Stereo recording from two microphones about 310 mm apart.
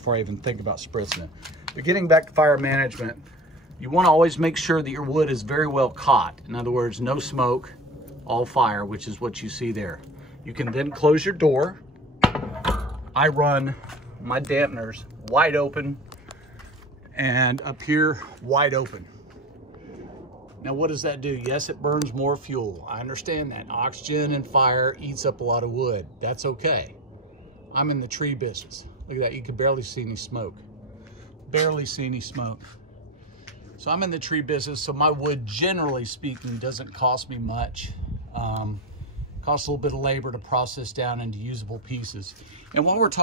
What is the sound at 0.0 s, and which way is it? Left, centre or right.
Speech, centre.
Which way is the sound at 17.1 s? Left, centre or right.
Centre.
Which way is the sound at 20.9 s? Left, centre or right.
Centre.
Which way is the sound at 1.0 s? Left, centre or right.
Centre.